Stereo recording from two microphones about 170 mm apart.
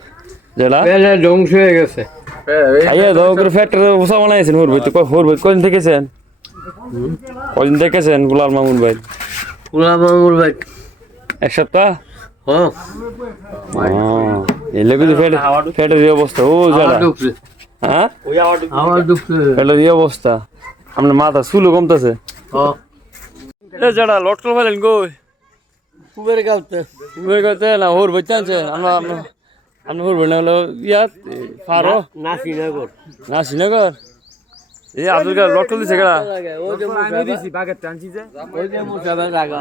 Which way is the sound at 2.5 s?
15° right (ahead or behind).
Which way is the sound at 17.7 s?
35° right (ahead or behind).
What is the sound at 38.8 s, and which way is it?
Speech, 30° right (ahead or behind).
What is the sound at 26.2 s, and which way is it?
Speech, 30° right (ahead or behind).